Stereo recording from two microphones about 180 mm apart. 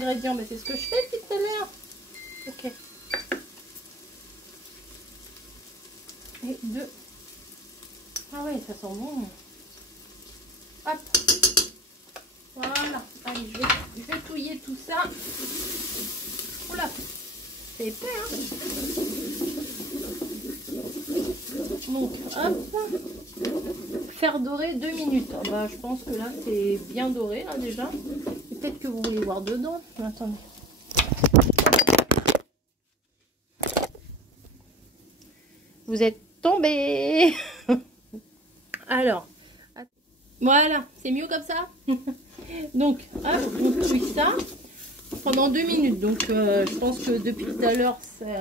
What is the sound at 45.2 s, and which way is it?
A woman's voice, 50° right (ahead or behind).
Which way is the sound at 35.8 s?
5° left (ahead or behind).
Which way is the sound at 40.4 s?
40° right (ahead or behind).